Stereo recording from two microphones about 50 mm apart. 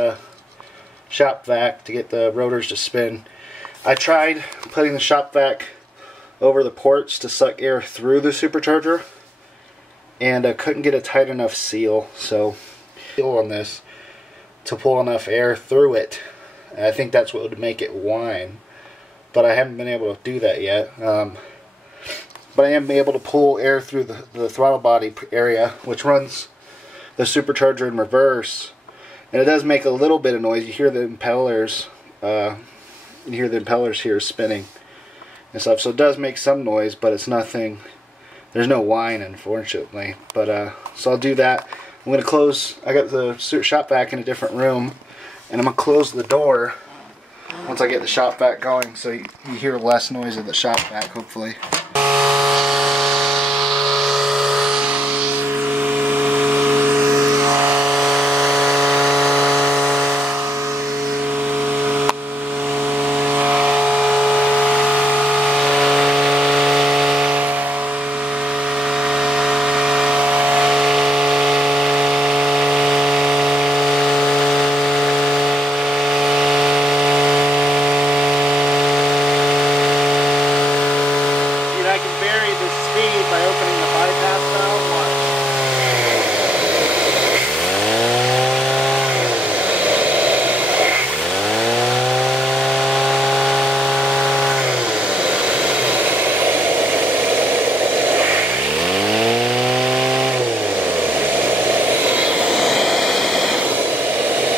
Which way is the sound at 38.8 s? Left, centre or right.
Centre.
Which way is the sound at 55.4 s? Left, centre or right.
Right.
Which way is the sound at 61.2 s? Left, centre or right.
Right.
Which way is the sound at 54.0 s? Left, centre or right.
Centre.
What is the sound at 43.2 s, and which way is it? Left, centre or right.
Speech, centre.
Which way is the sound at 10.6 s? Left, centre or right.
Right.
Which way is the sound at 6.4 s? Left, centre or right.
Centre.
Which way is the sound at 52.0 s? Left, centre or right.
Centre.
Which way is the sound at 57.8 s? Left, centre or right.
Right.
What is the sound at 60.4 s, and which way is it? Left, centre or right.
Vehicle, right.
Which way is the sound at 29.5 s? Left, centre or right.
Centre.